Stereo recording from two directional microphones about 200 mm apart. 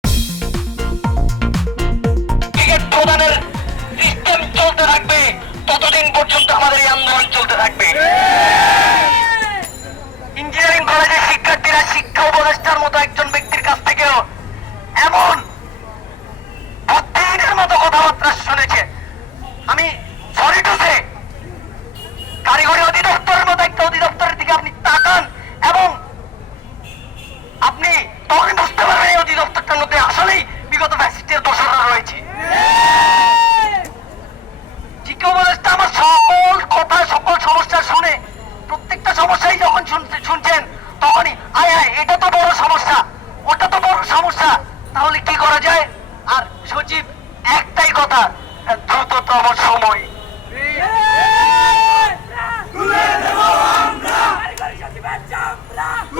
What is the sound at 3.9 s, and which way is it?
Music, 25° left (ahead or behind).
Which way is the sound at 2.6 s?
25° left (ahead or behind).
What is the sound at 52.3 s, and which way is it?
Battle cry, centre (ahead or behind).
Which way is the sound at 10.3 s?
5° right (ahead or behind).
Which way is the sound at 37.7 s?
10° right (ahead or behind).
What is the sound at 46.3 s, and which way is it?
Music, 5° right (ahead or behind).